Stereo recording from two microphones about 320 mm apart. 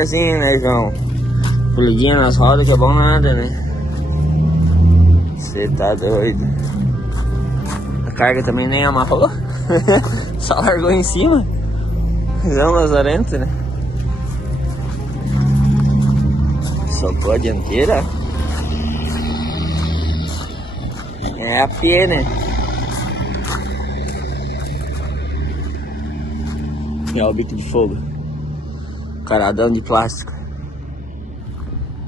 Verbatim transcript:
assim, né, João? Polidinha nas rodas que é bom nada, né? Você tá doido. A carga também nem amarrou. Só largou em cima. Zão lazarento, né? Soltou a dianteira. É a P, né? E é o bico de fogo. Caradão de plástico.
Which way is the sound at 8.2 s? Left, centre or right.
Centre.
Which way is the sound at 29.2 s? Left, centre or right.
Centre.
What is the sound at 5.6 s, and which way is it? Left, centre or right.
Speech, centre.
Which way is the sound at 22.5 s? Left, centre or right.
Left.